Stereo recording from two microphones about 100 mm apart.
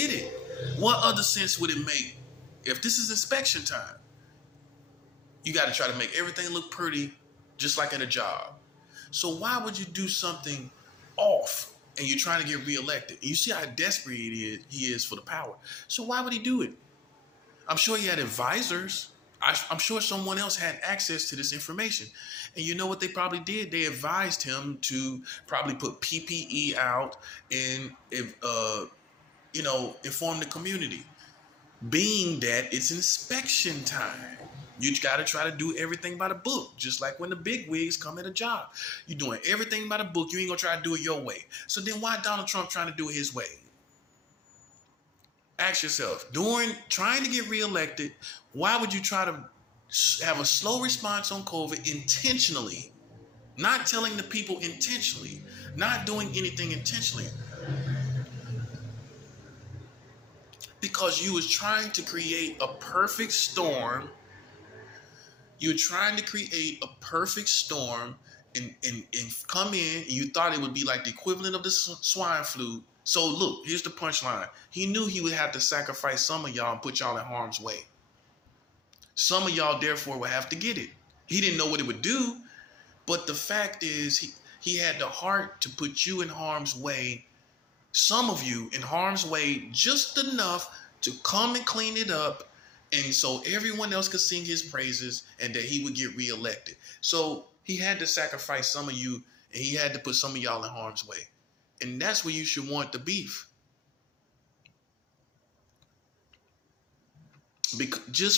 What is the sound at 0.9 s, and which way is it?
A man's voice, 20° right (ahead or behind).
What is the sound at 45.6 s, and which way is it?
A man's voice, 25° right (ahead or behind).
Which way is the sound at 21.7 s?
35° right (ahead or behind).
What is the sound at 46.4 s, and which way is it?
Speech, 40° right (ahead or behind).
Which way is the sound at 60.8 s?
35° right (ahead or behind).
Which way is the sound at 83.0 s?
45° right (ahead or behind).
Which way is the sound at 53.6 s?
30° right (ahead or behind).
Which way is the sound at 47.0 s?
25° right (ahead or behind).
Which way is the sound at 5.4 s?
35° right (ahead or behind).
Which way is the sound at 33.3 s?
25° right (ahead or behind).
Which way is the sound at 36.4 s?
30° right (ahead or behind).